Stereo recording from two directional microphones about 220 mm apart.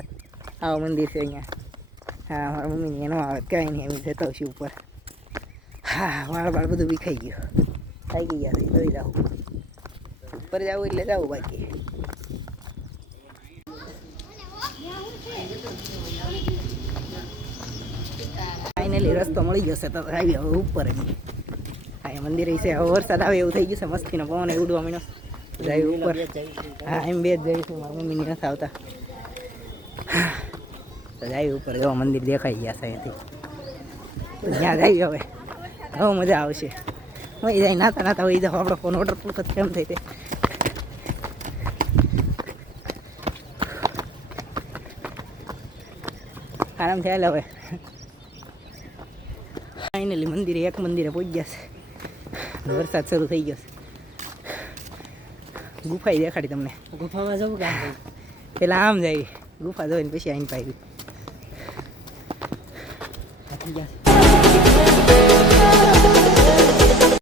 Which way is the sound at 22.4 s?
5° right (ahead or behind).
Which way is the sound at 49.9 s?
Centre (ahead or behind).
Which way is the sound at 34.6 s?
10° right (ahead or behind).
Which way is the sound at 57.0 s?
25° right (ahead or behind).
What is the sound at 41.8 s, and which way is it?
Horse, 40° right (ahead or behind).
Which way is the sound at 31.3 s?
Centre (ahead or behind).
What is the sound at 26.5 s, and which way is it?
Speech, 20° right (ahead or behind).